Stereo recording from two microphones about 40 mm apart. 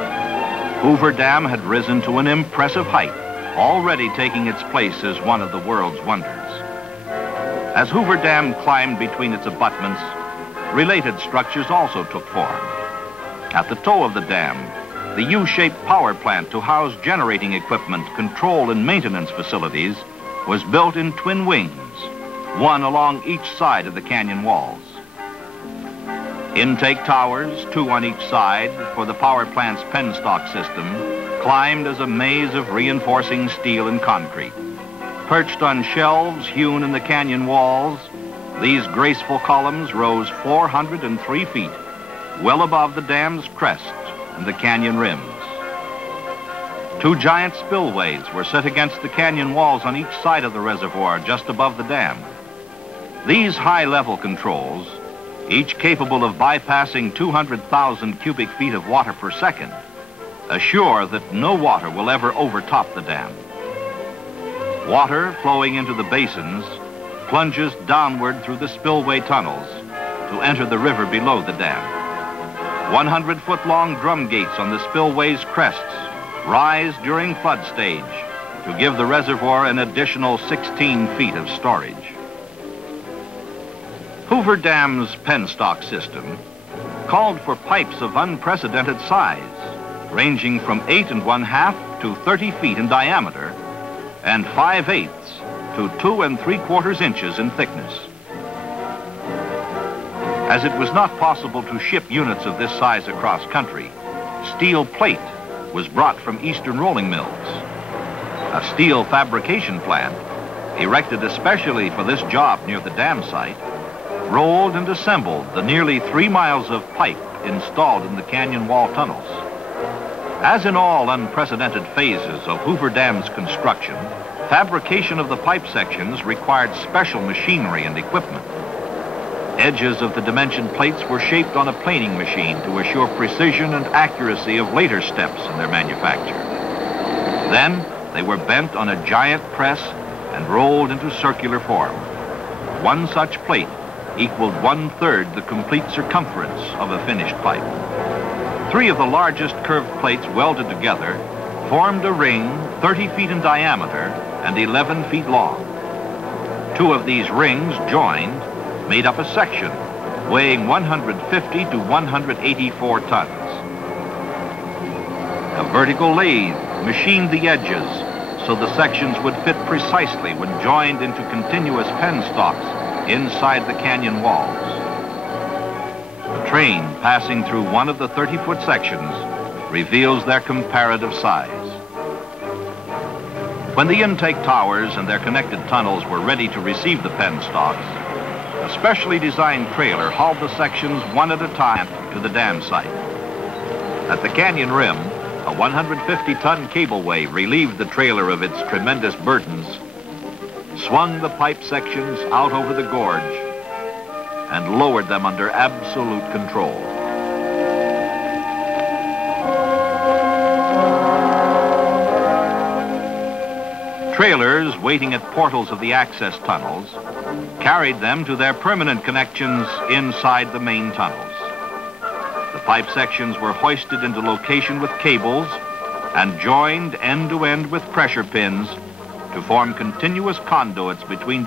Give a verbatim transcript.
Hoover Dam had risen to an impressive height, already taking its place as one of the world's wonders. As Hoover Dam climbed between its abutments, related structures also took form. At the toe of the dam, the U-shaped power plant to house generating equipment, control, and maintenance facilities was built in twin wings, one along each side of the canyon walls. Intake towers, two on each side, for the power plant's penstock system, climbed as a maze of reinforcing steel and concrete. Perched on shelves hewn in the canyon walls, these graceful columns rose four hundred three feet, well above the dam's crest and the canyon rims. Two giant spillways were set against the canyon walls on each side of the reservoir just above the dam. These high-level controls, each capable of bypassing two hundred thousand cubic feet of water per second, assure that no water will ever overtop the dam. Water flowing into the basins plunges downward through the spillway tunnels to enter the river below the dam. one hundred foot long drum gates on the spillway's crests rise during flood stage to give the reservoir an additional sixteen feet of storage. Hoover Dam's penstock system called for pipes of unprecedented size, ranging from eight and one half to thirty feet in diameter and five eighths to two and three quarters inches in thickness. As it was not possible to ship units of this size across country, steel plate was brought from Eastern Rolling Mills. A steel fabrication plant, erected especially for this job near the dam site, rolled and assembled the nearly three miles of pipe installed in the canyon wall tunnels. As in all unprecedented phases of Hoover Dam's construction, fabrication of the pipe sections required special machinery and equipment. Edges of the dimension plates were shaped on a planing machine to assure precision and accuracy of later steps in their manufacture. Then they were bent on a giant press and rolled into circular form. One such plate equaled one-third the complete circumference of a finished pipe. Three of the largest curved plates welded together formed a ring thirty feet in diameter and eleven feet long. Two of these rings joined made up a section weighing one hundred fifty to one hundred eighty-four tons. A vertical lathe machined the edges so the sections would fit precisely when joined into continuous penstocks inside the canyon walls. A train passing through one of the thirty-foot sections reveals their comparative size. When the intake towers and their connected tunnels were ready to receive the penstocks, a specially designed trailer hauled the sections one at a time to the dam site. At the canyon rim, a one hundred fifty ton cableway relieved the trailer of its tremendous burdens, swung the pipe sections out over the gorge, and lowered them under absolute control. Trailers waiting at portals of the access tunnels carried them to their permanent connections inside the main tunnels. The pipe sections were hoisted into location with cables and joined end to end with pressure pins to form continuous conduits between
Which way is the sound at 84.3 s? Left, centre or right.
Right.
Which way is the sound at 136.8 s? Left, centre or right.
Right.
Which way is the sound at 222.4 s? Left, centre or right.
Right.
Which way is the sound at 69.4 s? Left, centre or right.
Right.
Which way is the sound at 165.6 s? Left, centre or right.
Right.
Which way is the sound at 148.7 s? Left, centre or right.
Right.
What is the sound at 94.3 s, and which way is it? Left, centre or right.
Speech, right.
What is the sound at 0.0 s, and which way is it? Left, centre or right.
A man's voice, right.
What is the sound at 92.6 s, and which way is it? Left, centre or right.
Speech, right.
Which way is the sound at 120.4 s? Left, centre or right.
Right.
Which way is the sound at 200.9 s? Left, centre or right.
Right.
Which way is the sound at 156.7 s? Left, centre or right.
Right.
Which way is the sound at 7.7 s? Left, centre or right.
Right.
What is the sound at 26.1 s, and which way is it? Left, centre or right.
Speech, right.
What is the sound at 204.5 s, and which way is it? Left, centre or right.
Speech, right.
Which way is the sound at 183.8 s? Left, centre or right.
Right.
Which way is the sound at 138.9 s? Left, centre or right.
Right.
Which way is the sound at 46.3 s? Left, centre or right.
Right.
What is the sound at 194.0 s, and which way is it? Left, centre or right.
Speech, right.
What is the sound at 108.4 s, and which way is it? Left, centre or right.
Speech, right.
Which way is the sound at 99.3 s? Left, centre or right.
Right.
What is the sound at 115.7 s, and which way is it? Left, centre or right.
Speech, right.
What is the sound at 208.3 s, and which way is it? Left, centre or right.
Music, right.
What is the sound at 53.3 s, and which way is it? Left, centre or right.
A man's voice, right.